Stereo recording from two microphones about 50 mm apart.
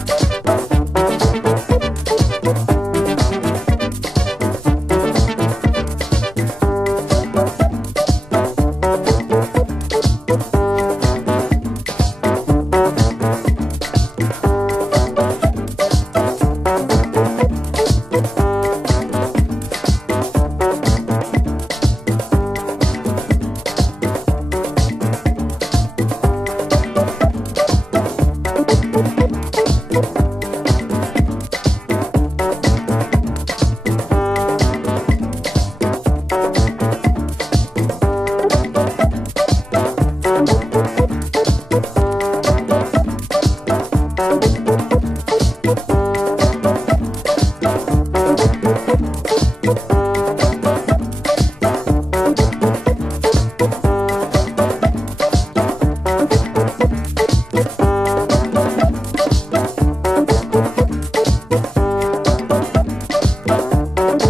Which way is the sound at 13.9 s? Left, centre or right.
Centre.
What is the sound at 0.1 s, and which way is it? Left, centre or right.
Music, centre.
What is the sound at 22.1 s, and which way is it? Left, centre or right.
Music, centre.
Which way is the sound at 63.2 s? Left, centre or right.
Centre.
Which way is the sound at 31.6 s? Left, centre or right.
Centre.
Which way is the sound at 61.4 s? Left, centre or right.
Centre.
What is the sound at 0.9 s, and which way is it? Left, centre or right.
Music, centre.